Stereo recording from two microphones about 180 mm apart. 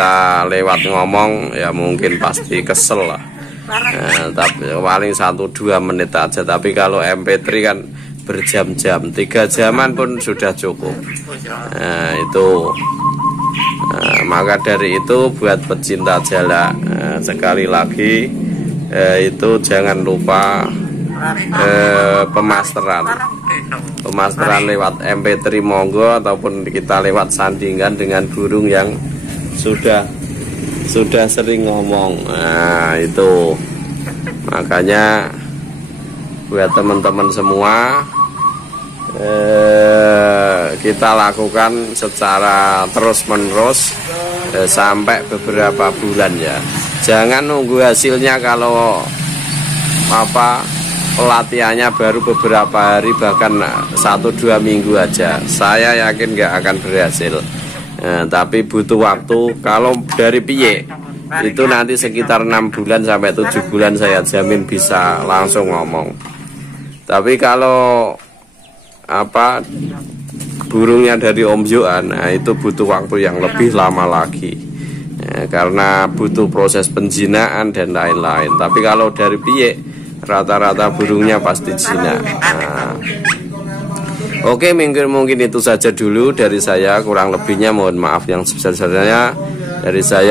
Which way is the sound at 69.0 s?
5° right (ahead or behind).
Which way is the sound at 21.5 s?
Centre (ahead or behind).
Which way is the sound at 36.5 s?
10° left (ahead or behind).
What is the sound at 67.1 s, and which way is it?
Speech, 5° right (ahead or behind).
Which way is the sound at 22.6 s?
Centre (ahead or behind).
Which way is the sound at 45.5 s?
Centre (ahead or behind).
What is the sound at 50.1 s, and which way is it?
Speech, 10° left (ahead or behind).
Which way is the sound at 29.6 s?
35° right (ahead or behind).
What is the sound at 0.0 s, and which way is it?
Speech, centre (ahead or behind).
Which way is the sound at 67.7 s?
5° right (ahead or behind).